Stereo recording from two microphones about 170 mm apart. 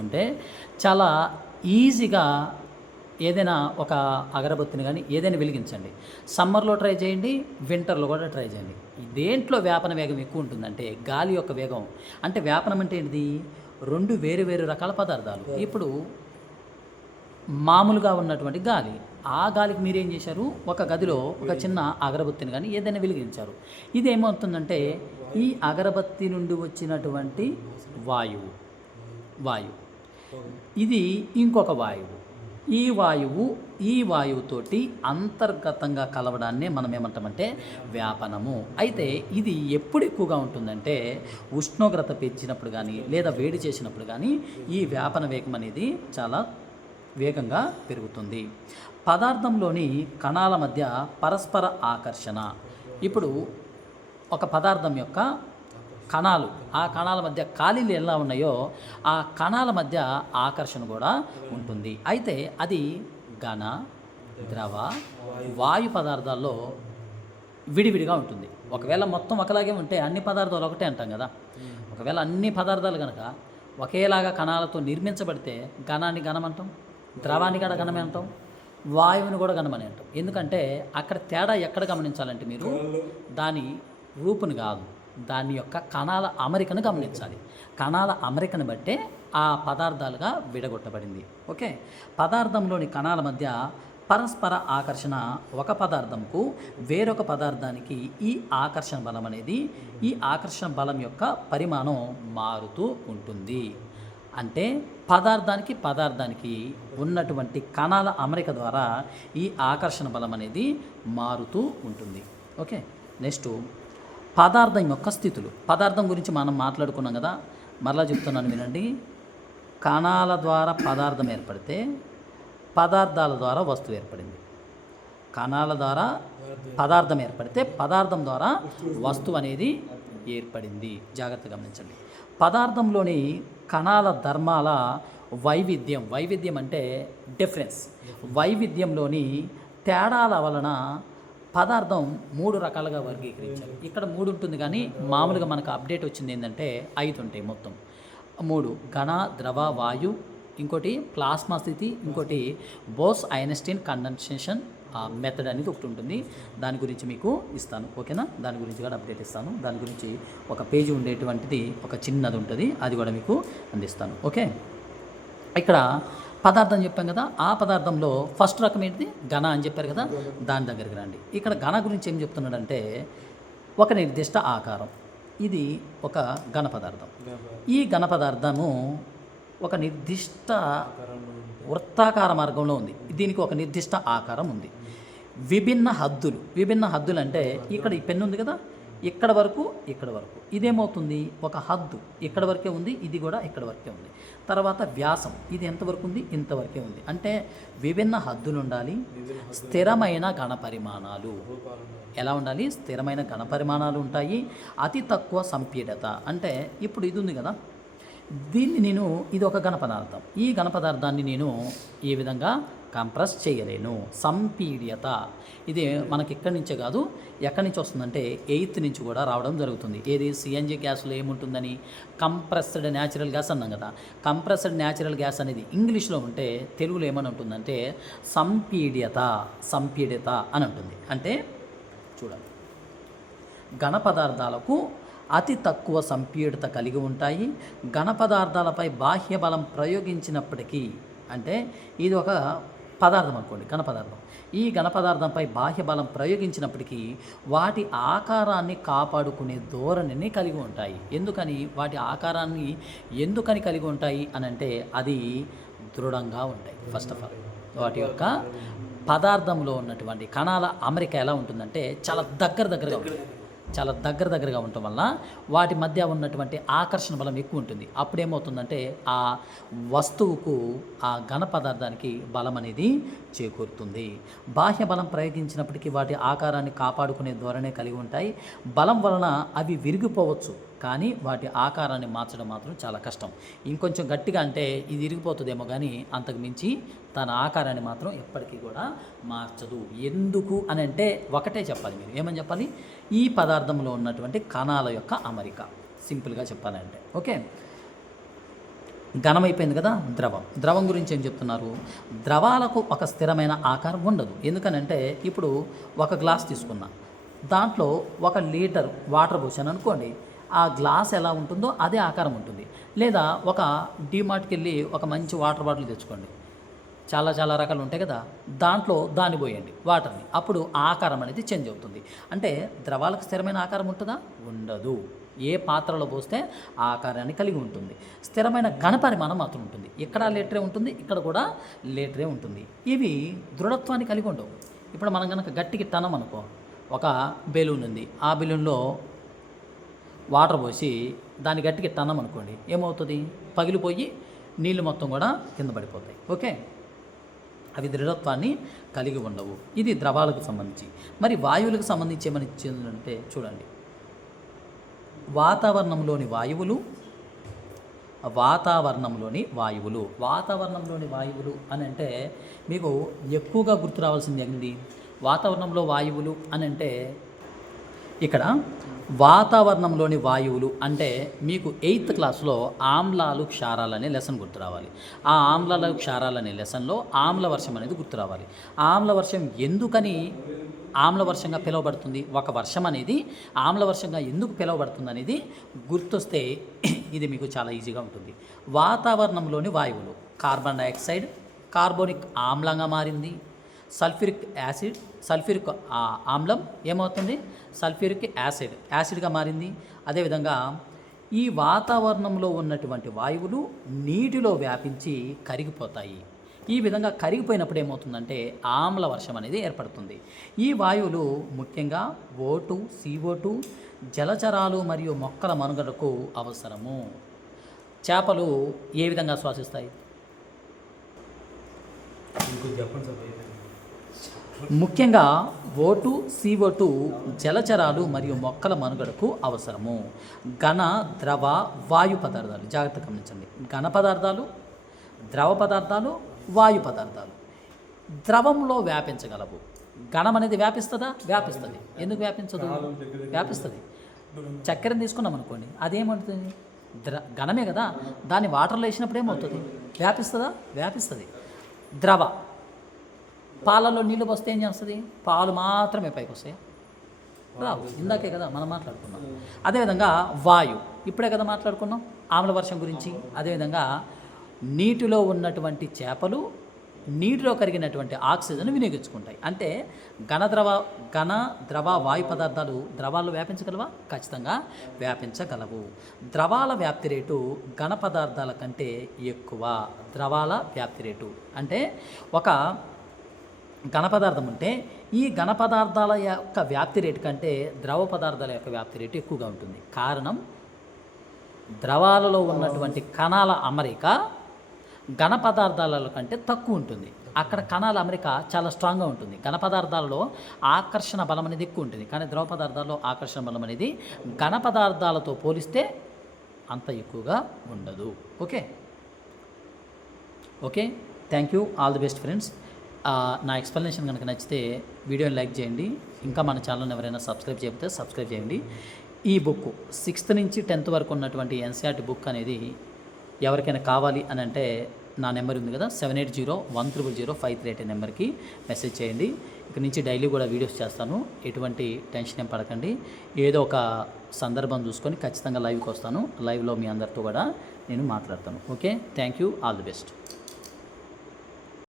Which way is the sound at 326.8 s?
10° right (ahead or behind).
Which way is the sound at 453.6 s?
20° left (ahead or behind).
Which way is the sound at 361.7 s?
5° left (ahead or behind).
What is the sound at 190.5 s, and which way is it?
A man's voice, 5° right (ahead or behind).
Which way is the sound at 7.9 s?
10° right (ahead or behind).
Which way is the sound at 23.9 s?
10° right (ahead or behind).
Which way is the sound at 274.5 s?
5° right (ahead or behind).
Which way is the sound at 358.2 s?
5° right (ahead or behind).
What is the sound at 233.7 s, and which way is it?
A man's voice, 10° right (ahead or behind).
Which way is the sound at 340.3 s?
10° right (ahead or behind).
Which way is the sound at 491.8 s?
10° left (ahead or behind).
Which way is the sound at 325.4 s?
5° left (ahead or behind).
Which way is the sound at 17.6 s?
5° right (ahead or behind).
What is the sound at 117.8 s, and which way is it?
A man's voice, 5° right (ahead or behind).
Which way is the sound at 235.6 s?
Centre (ahead or behind).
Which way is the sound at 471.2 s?
Centre (ahead or behind).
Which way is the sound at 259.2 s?
Centre (ahead or behind).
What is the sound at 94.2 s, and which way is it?
Speech, centre (ahead or behind).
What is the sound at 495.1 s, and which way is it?
A man's voice, centre (ahead or behind).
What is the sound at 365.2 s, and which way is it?
A man's voice, 5° left (ahead or behind).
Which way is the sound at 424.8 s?
5° right (ahead or behind).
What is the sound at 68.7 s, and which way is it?
Speech, 5° left (ahead or behind).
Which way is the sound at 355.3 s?
5° right (ahead or behind).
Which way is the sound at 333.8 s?
5° left (ahead or behind).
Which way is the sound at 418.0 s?
Centre (ahead or behind).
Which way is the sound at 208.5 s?
10° right (ahead or behind).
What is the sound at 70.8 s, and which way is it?
A man's voice, centre (ahead or behind).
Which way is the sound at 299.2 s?
Centre (ahead or behind).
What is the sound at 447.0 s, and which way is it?
Speech, 5° left (ahead or behind).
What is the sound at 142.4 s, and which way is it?
Speech, 10° left (ahead or behind).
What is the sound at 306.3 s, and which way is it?
A man's voice, centre (ahead or behind).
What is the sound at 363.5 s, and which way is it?
Speech, 40° right (ahead or behind).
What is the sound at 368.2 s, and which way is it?
A man's voice, 5° right (ahead or behind).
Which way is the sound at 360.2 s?
10° left (ahead or behind).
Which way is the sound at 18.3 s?
Centre (ahead or behind).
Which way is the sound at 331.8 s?
5° right (ahead or behind).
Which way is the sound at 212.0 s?
5° right (ahead or behind).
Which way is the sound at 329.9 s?
Centre (ahead or behind).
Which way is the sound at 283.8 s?
5° right (ahead or behind).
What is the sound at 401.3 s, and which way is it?
Speech, 5° right (ahead or behind).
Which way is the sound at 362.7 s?
15° right (ahead or behind).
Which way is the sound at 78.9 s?
20° right (ahead or behind).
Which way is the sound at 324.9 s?
10° right (ahead or behind).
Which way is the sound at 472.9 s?
10° left (ahead or behind).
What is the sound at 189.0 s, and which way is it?
Speech, 5° right (ahead or behind).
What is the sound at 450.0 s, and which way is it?
A woman's voice, 15° left (ahead or behind).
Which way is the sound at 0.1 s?
10° right (ahead or behind).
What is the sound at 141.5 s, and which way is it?
Speech, 5° right (ahead or behind).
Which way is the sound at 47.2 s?
10° right (ahead or behind).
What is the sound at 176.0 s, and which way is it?
Speech, centre (ahead or behind).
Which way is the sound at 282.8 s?
10° left (ahead or behind).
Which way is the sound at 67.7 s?
10° right (ahead or behind).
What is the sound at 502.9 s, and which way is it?
Speech, centre (ahead or behind).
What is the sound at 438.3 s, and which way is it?
Speech, centre (ahead or behind).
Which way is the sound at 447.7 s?
5° left (ahead or behind).